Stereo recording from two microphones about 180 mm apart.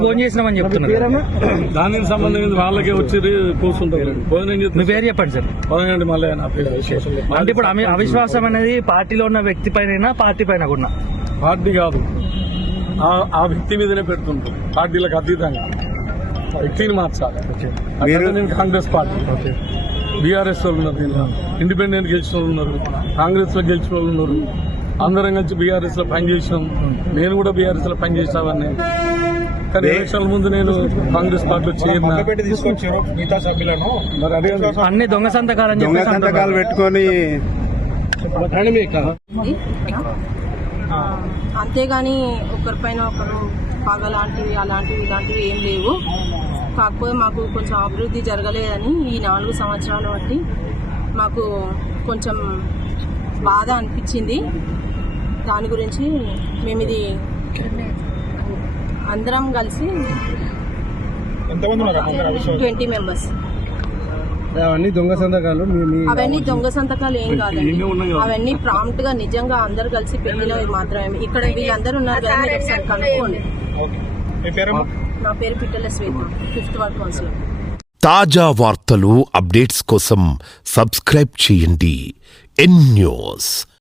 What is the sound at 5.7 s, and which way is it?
Speech, 35° right (ahead or behind).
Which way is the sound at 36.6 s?
5° left (ahead or behind).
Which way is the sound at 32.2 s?
90° right.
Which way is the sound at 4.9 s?
80° right.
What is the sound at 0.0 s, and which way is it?
Speech, 80° right.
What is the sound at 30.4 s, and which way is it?
A man's voice, 30° right (ahead or behind).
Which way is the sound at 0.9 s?
40° right (ahead or behind).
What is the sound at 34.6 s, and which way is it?
A man's voice, 90° right.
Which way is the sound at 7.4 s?
75° right (ahead or behind).